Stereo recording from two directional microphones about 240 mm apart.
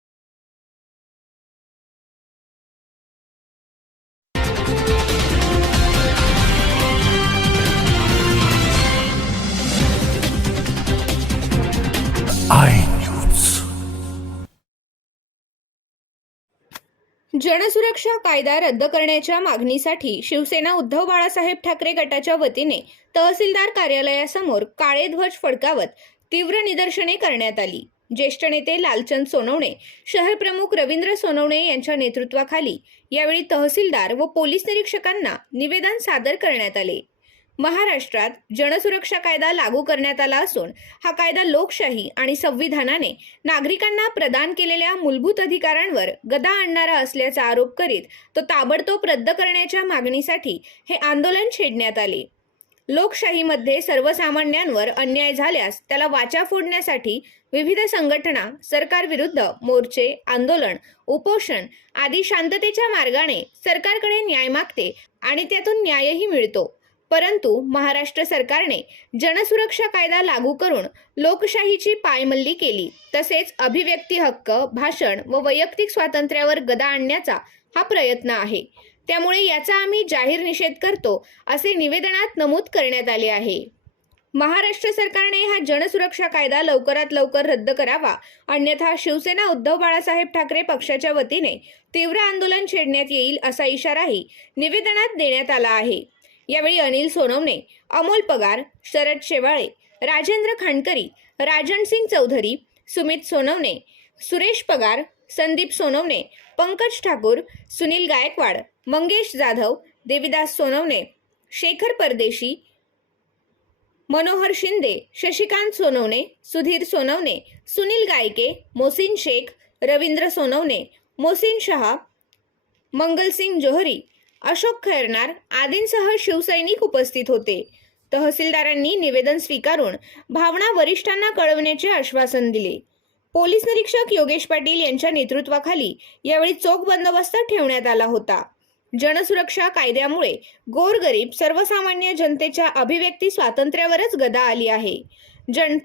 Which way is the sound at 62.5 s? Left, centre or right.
Left.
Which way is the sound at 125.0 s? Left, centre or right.
Left.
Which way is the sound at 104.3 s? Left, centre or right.
Left.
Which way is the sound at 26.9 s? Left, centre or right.
Left.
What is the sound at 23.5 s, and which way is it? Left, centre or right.
A woman's voice, left.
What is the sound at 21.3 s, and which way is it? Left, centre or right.
A woman's voice, centre.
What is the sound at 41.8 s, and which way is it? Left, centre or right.
A woman's voice, left.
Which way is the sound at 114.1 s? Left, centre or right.
Left.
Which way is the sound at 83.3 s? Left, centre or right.
Left.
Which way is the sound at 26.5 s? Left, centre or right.
Left.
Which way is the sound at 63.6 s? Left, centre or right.
Left.